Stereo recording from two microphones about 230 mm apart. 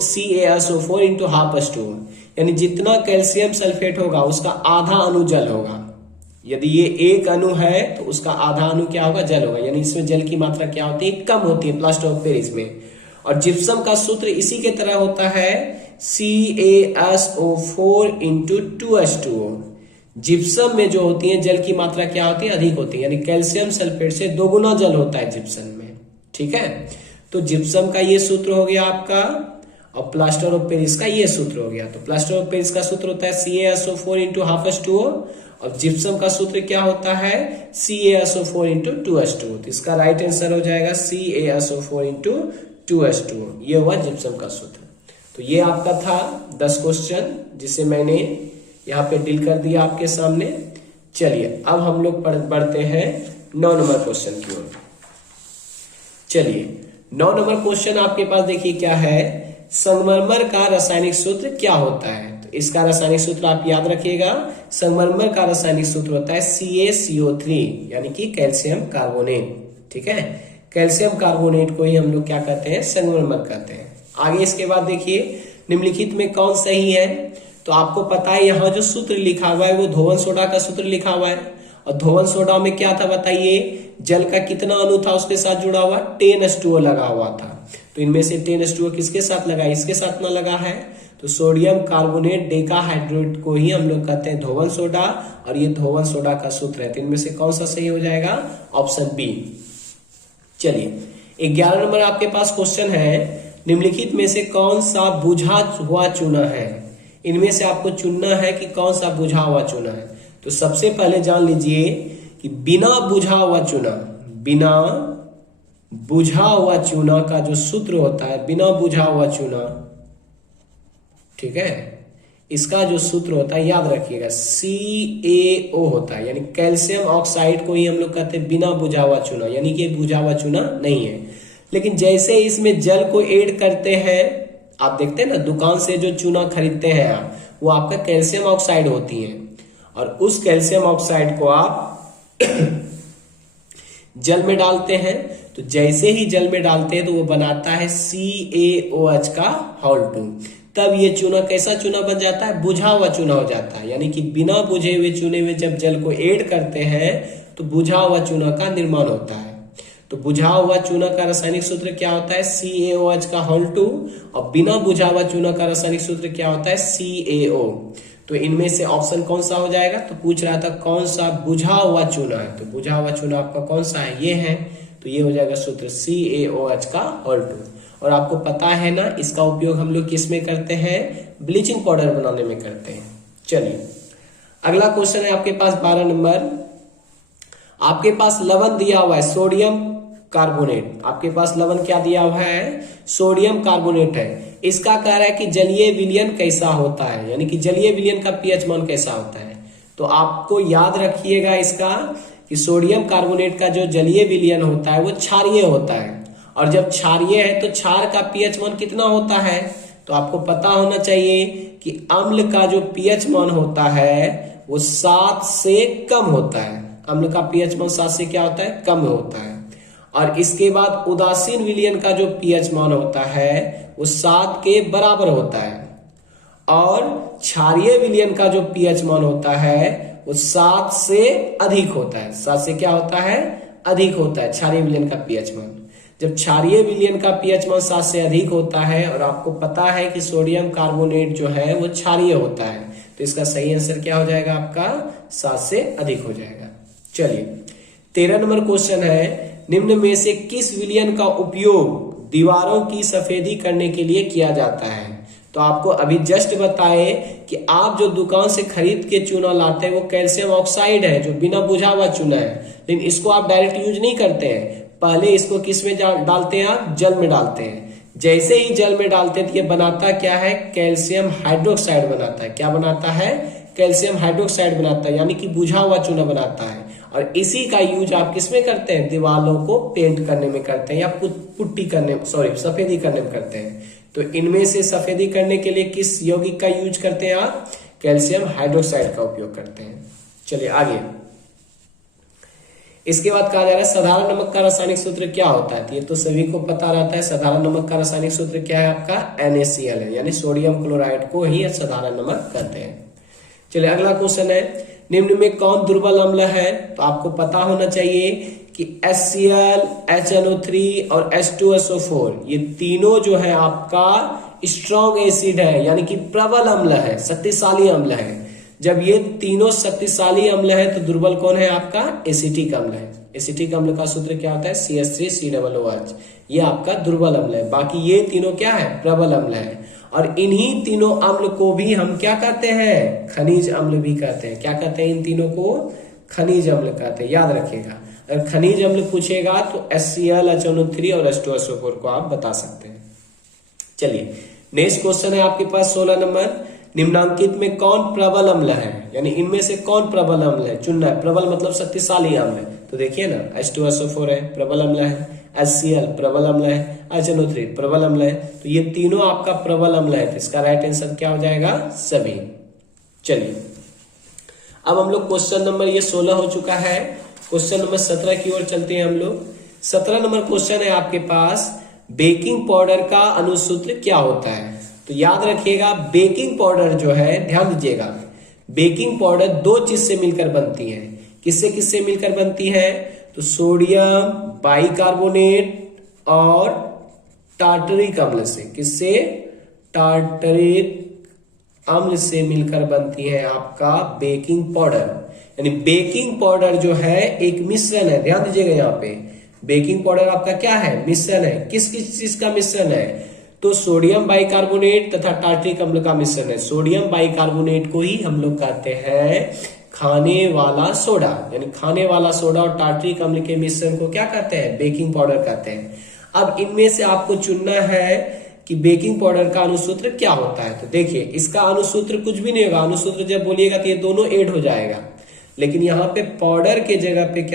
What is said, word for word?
C A S O four into half H two O, यानी जितना calcium sulphate होगा उसका आधा अणु जल होगा। यदि ये एक अणु है तो उसका आधा अणु क्या होगा, जल होगा, यानी इसमें जल की मात्रा क्या होती है, कम होती है प्लास्टर ऑफ पेरिस में। और जिप्सम का सूत्र इसी के तरह होता है सी A S O four into two H two O. Gypsum में जो होती है जल की मात्रा क्या होती है, अधिक होती है, यानी कैल्शियम सल्फेट से दोगुना जल होता है जिप्सम में। ठीक है, तो जिप्सम का ये सूत्र हो गया आपका, और प्लास्टर ऑफ पेरिस का ये सूत्र हो गया। तो प्लास्टर ऑफ पेरिस का सूत्र होता है सी A S O four into half H two O, और जिप्सम का सूत्र क्या होता है सी A S O four into two H two O. तो इसका राइट आंसर हो जाएगा सी A S O four into two H two O. ये हुआ जिप्सम का सूत्र। तो ये आपका था दस क्वेश्चन जिसे मैंने यहाँ पे डील कर दिया आपके सामने। चलिए अब हम लोग बढ़ते हैं नौ नंबर क्वेश्चन की ओर। चलिए नौ नंबर क्वेश्चन आपके पास देखिए क्या है, संगमरमर का रासायनिक सूत्र क्या होता है। तो इसका रासायनिक सूत्र आप याद रखिएगा, संगमरमर का रासायनिक सूत्र होता है सी ए सी ओ थ्री, यानी कि कैल्शियम कार्बोनेट। ठीक है, कैल्शियम कार्बोनेट को ही हम लोग क्या कहते हैं, संगमरमर कहते हैं। आगे इसके बाद देखिए निम्नलिखित में कौन सही है। तो आपको पता है यहाँ जो सूत्र लिखा हुआ है वो धोवन सोडा का सूत्र लिखा हुआ है, और धोवन सोडा में क्या था बताइए, जल का कितना अणु था उसके साथ जुड़ा हुआ, टेन एच टू ओ लगा हुआ था। तो इनमें से टेन एच टू ओ किसके साथ लगा, इसके साथ ना लगा है। तो सोडियम कार्बोनेट डेकाहाइड्रेट को ही हम लोग कहते हैं धोवन सोडा, और ये धोवन सोडा का सूत्र है। तो इनमें से कौन सा सही हो जाएगा, ऑप्शन बी। चलिए ग्यारह नंबर आपके पास क्वेश्चन है, निम्नलिखित में से कौन सा बुझा हुआ चूना है। इनमें से आपको चुनना है कि कौन सा बुझा हुआ चूना है। तो सबसे पहले जान लीजिए कि बिना बुझा हुआ चूना, बिना बुझा हुआ चूना का जो सूत्र होता है, बिना बुझा हुआ चूना, ठीक है, इसका जो सूत्र होता है याद रखिएगा सी ए ओ होता है, यानी कैल्शियम ऑक्साइड को ही हम लोग कहते हैं बिना बुझा हुआ चूना, यानी कि बुझा हुआ चूना नहीं है। लेकिन जैसे इसमें जल को ऐड करते हैं, आप देखते हैं ना दुकान से जो चूना खरीदते हैं आप, वो आपका कैल्शियम ऑक्साइड होती है, और उस कैल्शियम ऑक्साइड को आप जल में डालते हैं। तो जैसे ही जल में डालते हैं तो वो बनाता है सी ए ओ एच का होल टू, तब ये चूना कैसा चूना बन जाता है, बुझा हुआ चूना हो जाता है। यानी कि बिना बुझे हुए चूने में जब जल को ऐड करते हैं तो बुझा हुआ चूना का निर्माण होता है। तो बुझा हुआ चूना का रासायनिक सूत्र क्या होता है, सी ए ओ एच का होल टू, और बिना बुझा हुआ चूना का रासायनिक सूत्र क्या होता है, सी ए ओ। तो इनमें से ऑप्शन कौन सा हो जाएगा, तो पूछ रहा था कौन सा बुझा हुआ चूना है। तो बुझा हुआ चूना आपका कौन सा है, ये है। तो ये हो जाएगा सूत्र सी ए ओ एच का होल टू। और आपको पता है ना इसका उपयोग हम लोग किस में करते हैं, ब्लीचिंग पाउडर बनाने में करते हैं। चलिए अगला क्वेश्चन है आपके पास बारह नंबर। आपके पास लवण दिया हुआ है सोडियम कार्बोनेट, आपके पास लवण क्या दिया हुआ है, सोडियम कार्बोनेट है। इसका कह रहा है कि जलीय विलयन कैसा होता है, यानी कि जलीय विलयन का पीएच मान कैसा होता है। तो आपको याद रखिएगा इसका कि सोडियम कार्बोनेट का जो जलीय विलयन होता है वो क्षारीय होता है, और जब क्षारीय है तो क्षार का पीएच मान कितना होता है। तो आपको पता होना चाहिए कि अम्ल का जो पीएच मान होता है वो सात से कम होता है। अम्ल का पीएच मान सात से क्या होता है, कम होता है। और इसके बाद उदासीन विलयन का जो पीएच मान होता है वो सात के बराबर होता है। और क्षारीय विलयन का जो पीएच मान होता है वो सात से अधिक होता है। सात से क्या होता है? अधिक होता है क्षारीय विलयन का पीएच मान। जब क्षारीय विलयन का पीएच मान सात से अधिक होता है और आपको पता है कि सोडियम कार्बोनेट जो है वो क्षारीय होता है, तो इसका सही आंसर क्या हो जाएगा? आपका सात से अधिक हो जाएगा। चलिए तेरह नंबर क्वेश्चन है, निम्न में से किस विलयन का उपयोग दीवारों की सफेदी करने के लिए किया जाता है? तो आपको अभी जस्ट बताए कि आप जो दुकान से खरीद के चूना लाते हैं वो कैल्शियम ऑक्साइड है, जो बिना बुझा हुआ चूना है, लेकिन इसको आप डायरेक्ट यूज नहीं करते हैं। पहले इसको किस में डालते हैं? आप जल में डालते हैं। जैसे ही जल में डालते हैं तो ये बनाता क्या है? कैल्शियम हाइड्रोक्साइड बनाता है। क्या बनाता है? कैल्शियम हाइड्रोक्साइड बनाता है, यानी कि बुझा हुआ चूना बनाता है। और इसी का यूज आप किस में करते हैं? दीवारों को पेंट करने में करते हैं या पुट्टी करने सॉरी सफेदी करने में करते हैं। तो इनमें से सफेदी करने के लिए किस यौगिक का यूज करते हैं आप? कैल्शियम हाइड्रोक्साइड का उपयोग करते हैं। चलिए आगे, इसके बाद कहा जा रहा है साधारण नमक का रासायनिक सूत्र क्या होता है? तो ये तो सभी को पता रहता है। साधारण नमक का रासायनिक सूत्र क्या है आपका? एन ए सी एल है, यानी सोडियम क्लोराइड को ही साधारण नमक कहते हैं। चलिए अगला क्वेश्चन है, निम्न में कौन दुर्बल अम्ल है? तो आपको पता होना चाहिए कि H C L, H N O three और H two S O four ये तीनों जो है आपका स्ट्रॉन्ग एसिड है, यानी कि प्रबल अम्ल है, शक्तिशाली अम्ल है। जब ये तीनों शक्तिशाली अम्ल है तो दुर्बल कौन है आपका? एसिटिक अम्ल है। एसिटिक अम्ल का सूत्र क्या होता है? C H three C double O H. ये आपका दुर्बल अम्ल है। बाकी ये तीनों क्या है? प्रबल अम्ल है। और इन्हीं तीनों अम्ल को भी हम क्या कहते हैं? खनिज अम्ल भी कहते हैं। क्या कहते हैं? इन तीनों को खनिज अम्ल कहते हैं, याद रखिएगा। अगर खनिज अम्ल पूछेगा तो H C L, H N O three और H two S O four को आप बता सकते हैं। चलिए नेक्स्ट क्वेश्चन है आपके पास सोलह नंबर, निम्नांकित में कौन प्रबल अम्ल है? यानी इनमें से कौन प्रबल अम्ल है चुनना है। प्रबल मतलब शक्तिशाली अम्ल है। तो देखिए ना, H two S O four है, प्रबल अम्ल है। एच सी एल प्रबल अम्ल है। एच एन ओ थ्री प्रबल अम्ल है। तो ये तीनों आपका प्रबल अम्ल है। तो इसका राइट आंसर क्या हो जाएगा? सभी। चलिए अब हम लोग क्वेश्चन नंबर ये सोलह हो चुका है, क्वेश्चन नंबर सत्रह की ओर चलते हैं हम लोग। सत्रह नंबर क्वेश्चन है आपके पास, बेकिंग पाउडर का अनुसूत्र क्या होता है? तो याद रखिएगा, बेकिंग पाउडर जो है, ध्यान दीजिएगा, बेकिंग पाउडर दो चीज से मिलकर बनती है। किससे किससे मिलकर बनती है? तो सोडियम बाइकार्बोनेट और टार्टरिक अम्ल से। किससे? टार्टरिक अम्ल से मिलकर बनती है आपका बेकिंग पाउडर। यानी बेकिंग पाउडर जो है एक मिश्रण है। ध्यान दीजिएगा, यहाँ पे बेकिंग पाउडर आपका क्या है? मिश्रण है। किस किस चीज का मिश्रण है? तो सोडियम बाइकार्बोनेट तथा टार्टरिक अम्ल का मिश्रण है। सोडियम बाइकार्बोनेट को ही हम लोग कहते हैं खाने वाला सोडा। यानी खाने वाला सोडा और टार्टरिक अम्ल के मिश्रण को क्या कहते हैं? बेकिंग पाउडर कहते हैं। अब इनमें से आपको चुनना है कि बेकिंग पाउडर का अनुसूत्र क्या होता है। तो देखिए, इसका अनुसूत्र कुछ भी नहीं होगा। अनुसूत्र जब बोलिएगा तो ये दोनों ऐड हो जाएगा, लेकिन यहाँ पे पाउडर के जगह पे क्या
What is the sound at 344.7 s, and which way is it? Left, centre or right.
A man's voice, right.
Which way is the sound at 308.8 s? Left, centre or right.
Right.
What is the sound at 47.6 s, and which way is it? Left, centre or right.
A man's voice, right.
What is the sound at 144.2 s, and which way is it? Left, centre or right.
A man's voice, right.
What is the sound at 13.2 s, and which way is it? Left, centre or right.
Speech, right.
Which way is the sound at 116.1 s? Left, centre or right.
Right.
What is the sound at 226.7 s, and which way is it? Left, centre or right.
A man's voice, right.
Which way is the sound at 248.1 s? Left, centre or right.
Right.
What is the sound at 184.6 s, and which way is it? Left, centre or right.
A man's voice, right.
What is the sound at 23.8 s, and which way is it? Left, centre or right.
A man's voice, right.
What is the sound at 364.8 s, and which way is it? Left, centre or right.
A man's voice, right.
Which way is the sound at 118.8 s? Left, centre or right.
Right.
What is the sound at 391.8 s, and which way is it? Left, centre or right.
A man's voice, right.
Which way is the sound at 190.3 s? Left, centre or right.
Right.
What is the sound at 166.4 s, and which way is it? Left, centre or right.
A man's voice, right.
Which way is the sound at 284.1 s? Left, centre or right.
Right.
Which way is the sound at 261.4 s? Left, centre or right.
Right.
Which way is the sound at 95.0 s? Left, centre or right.
Right.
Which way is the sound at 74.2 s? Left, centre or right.
Right.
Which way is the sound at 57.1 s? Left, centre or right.
Right.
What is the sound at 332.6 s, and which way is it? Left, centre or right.
A man's voice, right.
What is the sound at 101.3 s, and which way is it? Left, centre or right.
Speech, right.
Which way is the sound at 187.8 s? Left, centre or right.
Right.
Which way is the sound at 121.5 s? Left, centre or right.
Right.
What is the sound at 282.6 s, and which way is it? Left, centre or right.
Speech, right.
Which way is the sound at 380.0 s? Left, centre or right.
Right.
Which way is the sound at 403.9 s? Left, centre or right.
Right.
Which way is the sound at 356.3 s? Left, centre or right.
Right.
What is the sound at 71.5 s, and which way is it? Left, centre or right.
A man's voice, right.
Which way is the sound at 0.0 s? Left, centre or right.
Right.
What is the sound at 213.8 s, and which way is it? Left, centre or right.
A man's voice, right.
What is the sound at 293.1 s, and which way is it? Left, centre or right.
Speech, right.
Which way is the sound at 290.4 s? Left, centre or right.
Right.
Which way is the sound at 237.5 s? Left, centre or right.
Right.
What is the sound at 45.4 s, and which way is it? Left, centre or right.
A man's voice, right.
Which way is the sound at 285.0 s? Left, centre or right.
Right.